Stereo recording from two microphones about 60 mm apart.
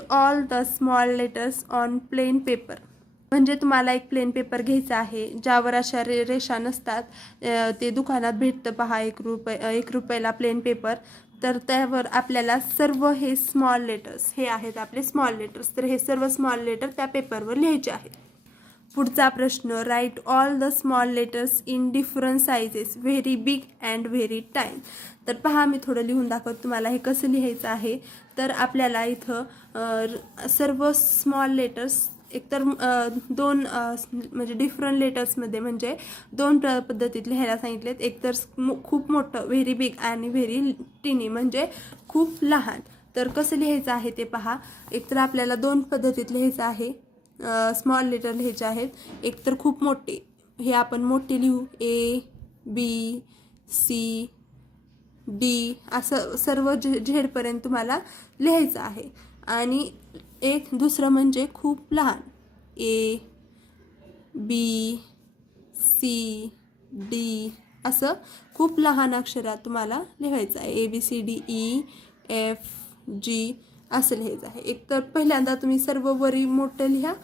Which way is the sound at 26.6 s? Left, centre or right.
Left.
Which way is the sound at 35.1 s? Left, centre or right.
Left.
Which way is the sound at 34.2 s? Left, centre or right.
Left.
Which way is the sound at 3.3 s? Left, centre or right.
Left.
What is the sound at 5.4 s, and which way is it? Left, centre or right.
A woman's voice, centre.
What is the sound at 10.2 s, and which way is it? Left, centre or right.
A woman's voice, left.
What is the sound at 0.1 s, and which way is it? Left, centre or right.
A woman's voice, left.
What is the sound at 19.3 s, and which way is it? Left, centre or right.
Speech, left.